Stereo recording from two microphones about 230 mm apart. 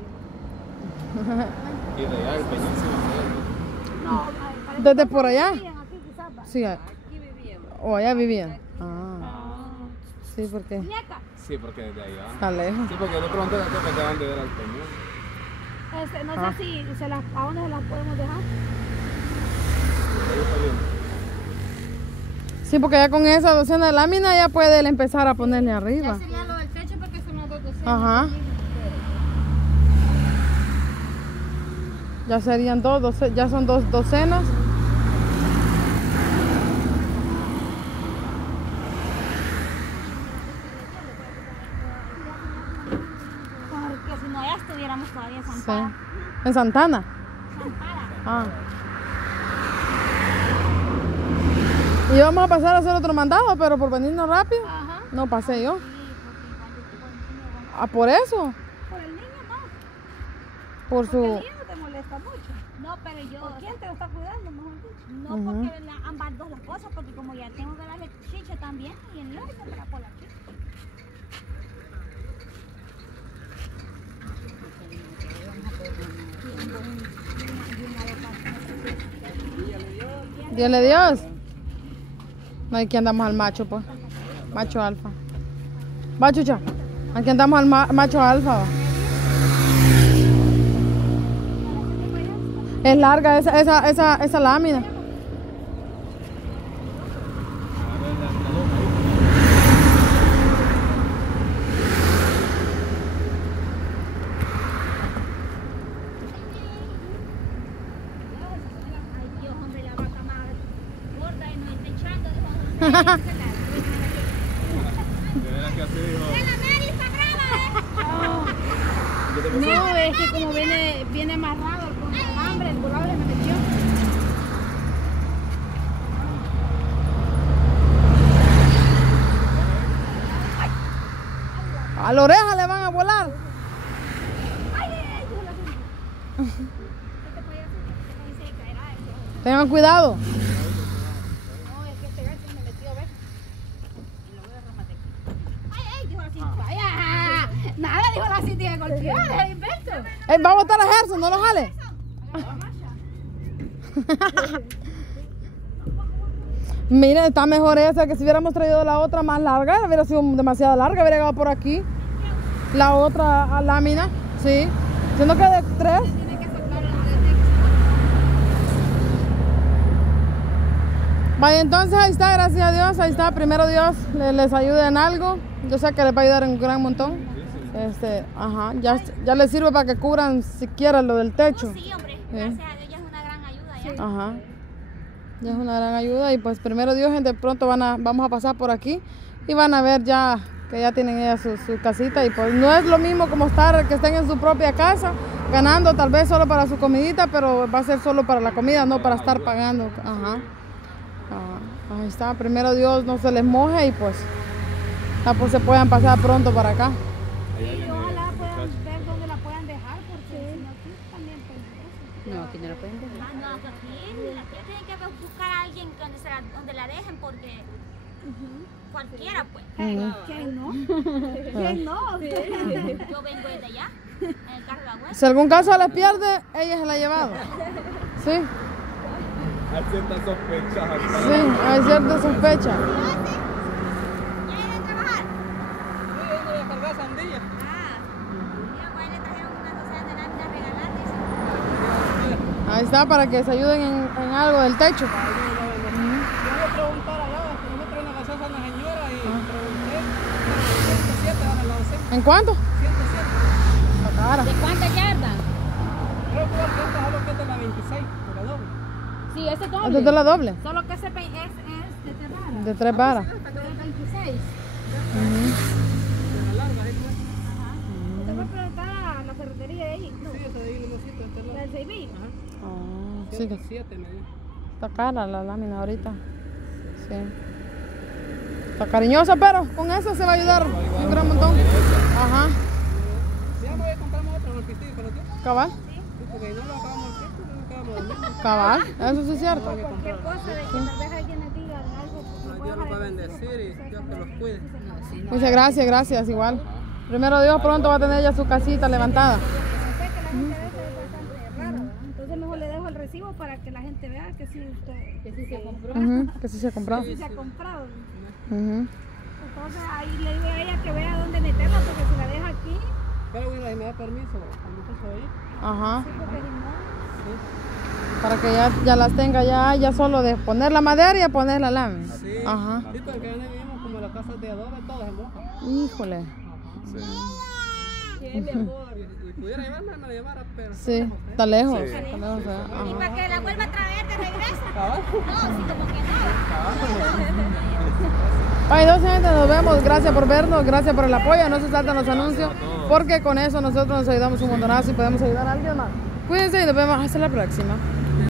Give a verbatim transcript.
¿Y de allá el Peñón se va? No, ¿desde por allá? Aquí quizás. Sí, aquí vivíamos. ¿O allá vivían? Ah. Sí, porque... Sí, porque desde allá. Está lejos. Sí, porque yo le pregunté a que acaban de ver al Peñón. Este, no ah. sé si se las, a dónde se las podemos dejar. Sí, porque ya con esa docena de láminas ya puede él empezar a ponerle arriba. Ya sería lo del techo porque son las dos docenas. Ajá. Ya serían dos, doce, ya son dos docenas. Porque si no ya estuviéramos todavía en Santana. Sí. ¿En Santana? Santana. Ah. Y vamos a pasar a hacer otro mandado, pero por venirnos rápido. Ajá. No pasé yo. Sí, porque ¿ah, por eso? Por el niño, no. Por porque su... el niño te molesta mucho. No, pero yo... ¿Por quién te lo está cuidando, mejor dicho? No, uh-huh. porque la, ambas dos las cosas, porque como ya tengo que darle chicha también, y el niño se para por la chicha. Dígale Dios. No, aquí andamos al macho, pues. Macho alfa. Va, chucha. Aquí andamos al ma macho alfa. Va. Es larga esa, esa, esa, esa lámina. No, es que como viene, viene amarrado con el hambre, el burlado se me metió. A la oreja le van a volar. Tengan cuidado. Nada, dijo la Cindy que golpeó, es el invento. Eh, va a botar a Gerson, no lo jale. Miren, está mejor esa, que si hubiéramos traído la otra más larga, hubiera sido demasiado larga, hubiera llegado por aquí. La otra lámina, sí. Siendo que de tres. Vaya, entonces ahí está, gracias a Dios, ahí está. Primero Dios les, les ayude en algo. Yo sé que les va a ayudar en un gran montón. Este, ajá, ya, ya les sirve para que cubran siquiera lo del techo. Oh, sí, hombre, gracias sí. a Dios ya es una gran ayuda ya. Ajá. Ya es una gran ayuda y pues primero Dios, de pronto van a, vamos a pasar por aquí y van a ver ya que ya tienen ellas su, su casita y pues no es lo mismo como estar, que estén en su propia casa, ganando tal vez solo para su comidita, pero va a ser solo para la comida, no para estar pagando. Ajá. Ah, ahí está, primero Dios no se les moje y pues, ah, pues se puedan pasar pronto para acá. Sí, ojalá puedan ver dónde la puedan dejar, porque sí. Si no, aquí también peligroso. No, aquí no la pueden dejar. Ah, no, aquí, aquí tienen que buscar a alguien donde, se la, donde la dejen, porque uh-huh. cualquiera pues. Uh-huh. ¿Quién no? ¿Quién no? Sí. Yo vengo desde allá, en el carro de la abuela. Si algún caso les pierde, ella se la ha llevado. ¿Sí? Hay cierta sospecha. Sí, hay cierta sospecha. ¿Ya vienen a trabajar? Sí, yo voy a cargar sandía. Ah, mira, pues le trajeron unas docenas de láminas regaladas. Ahí está, para que se ayuden en, en algo del techo. Yo voy a preguntar allá, que no me traen la gaseosa a una señora y ah. pregunté. ciento siete ahora la gaseosa. ¿En cuánto? ciento siete. Cara. ¿De cuántas yardas? Creo que esta es lo que es de la veintiséis, de la doble. Sí, ese doble. ¿Este es de la doble? Solo que ese es, es de tres varas. De tres varas. De veintiséis. Uh-huh. De la larga, ¿sí? Ajá. Uh-huh. Te voy a preguntar a la ferretería de ahí. No. Sí, esa de ahí lo necesito. Este ¿la del seis mil? Ajá. Oh, sí. siete me dio. Está cara la lámina ahorita. Sí. Está cariñosa, pero con eso se va a ayudar un gran montón. Ajá. Ya voy a comprarme otra golpistillo para ti. ¿Cabal? Sí. Porque no lo acabamos de hacer. Cabal, eso sí es cierto. Cualquier cosa de que tal vez alguien les diga algo. No, Dios los va a bendecir y Dios que los cuide. Muchas gracias, gracias, igual. Primero Dios pronto va a tener ya su casita levantada. Yo sé que la gente a veces es bastante rara, ¿verdad? Entonces mejor le dejo el recibo para que la gente vea que sí usted, que sí se compró. Uh-huh, que sí se ha comprado. Que sí se ha comprado. Uh-huh. Entonces ahí le digo a ella que vea dónde meterla, porque si la deja aquí. Pero bueno, ahí me da permiso, permiso ahí. Ajá. Sí, porque si no. Sí. Para que ya, ya las tenga ya, ya solo de poner la madera y poner la lámina. Sí, ajá. Sí, porque vivimos como las casas de adobe, todo se moja. Híjole. Ajá. Sí. Sí, mi amor. Y, y pudiera llevarme, me la llevara, pero... Sí, está lejos. Sí. Está lejos, sí. Ajá. Y para que la vuelva a traer de regreso. No, sí, como que no. Ay, entonces gente, nos vemos. Gracias por vernos, gracias por el apoyo. No se saltan los anuncios, porque con eso nosotros nos ayudamos un montonazo y podemos ayudar a alguien más. Cuídense y nos vemos hasta la próxima.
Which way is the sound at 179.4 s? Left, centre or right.
Right.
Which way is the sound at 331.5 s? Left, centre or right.
Centre.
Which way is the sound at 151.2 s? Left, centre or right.
Centre.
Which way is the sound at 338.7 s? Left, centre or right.
Centre.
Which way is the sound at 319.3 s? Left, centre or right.
Centre.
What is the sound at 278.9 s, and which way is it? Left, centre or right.
Speech, centre.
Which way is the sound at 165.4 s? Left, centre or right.
Centre.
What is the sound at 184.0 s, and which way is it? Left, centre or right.
A woman's voice, centre.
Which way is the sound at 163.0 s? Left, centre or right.
Centre.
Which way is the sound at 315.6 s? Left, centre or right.
Centre.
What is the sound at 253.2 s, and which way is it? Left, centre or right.
Vehicle, right.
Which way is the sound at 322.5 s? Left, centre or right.
Right.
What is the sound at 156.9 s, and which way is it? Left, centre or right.
Speech, centre.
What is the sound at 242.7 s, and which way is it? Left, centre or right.
Speech, centre.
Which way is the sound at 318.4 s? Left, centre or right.
Centre.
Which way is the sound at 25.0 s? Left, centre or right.
Left.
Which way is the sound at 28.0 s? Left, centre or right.
Centre.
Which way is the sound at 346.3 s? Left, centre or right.
Centre.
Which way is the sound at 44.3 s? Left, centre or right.
Centre.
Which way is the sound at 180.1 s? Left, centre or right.
Centre.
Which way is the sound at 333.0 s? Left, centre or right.
Right.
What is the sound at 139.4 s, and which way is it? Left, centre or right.
Speech, centre.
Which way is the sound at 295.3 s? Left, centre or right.
Centre.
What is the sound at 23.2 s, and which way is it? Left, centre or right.
Speech, centre.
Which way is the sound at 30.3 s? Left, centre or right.
Right.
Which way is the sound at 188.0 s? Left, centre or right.
Right.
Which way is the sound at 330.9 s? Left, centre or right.
Right.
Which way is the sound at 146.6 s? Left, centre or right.
Right.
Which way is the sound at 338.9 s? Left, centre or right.
Centre.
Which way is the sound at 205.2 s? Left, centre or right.
Centre.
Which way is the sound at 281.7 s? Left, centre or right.
Right.